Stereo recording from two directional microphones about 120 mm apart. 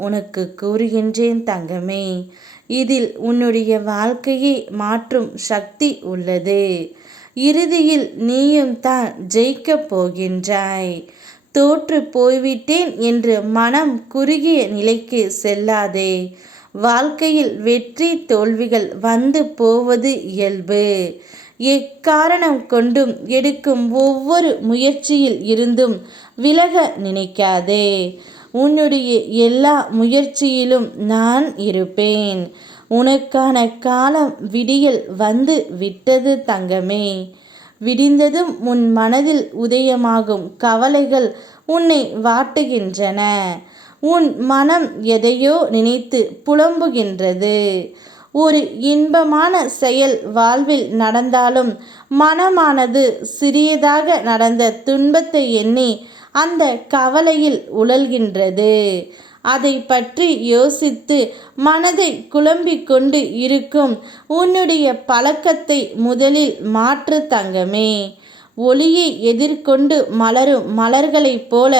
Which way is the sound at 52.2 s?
35° right (ahead or behind).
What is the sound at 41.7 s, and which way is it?
Speech, 20° right (ahead or behind).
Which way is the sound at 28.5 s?
25° right (ahead or behind).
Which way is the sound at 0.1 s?
30° right (ahead or behind).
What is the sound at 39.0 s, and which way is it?
A woman's voice, 35° right (ahead or behind).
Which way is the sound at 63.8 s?
25° right (ahead or behind).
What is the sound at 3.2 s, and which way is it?
A woman's voice, 20° right (ahead or behind).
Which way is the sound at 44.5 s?
35° right (ahead or behind).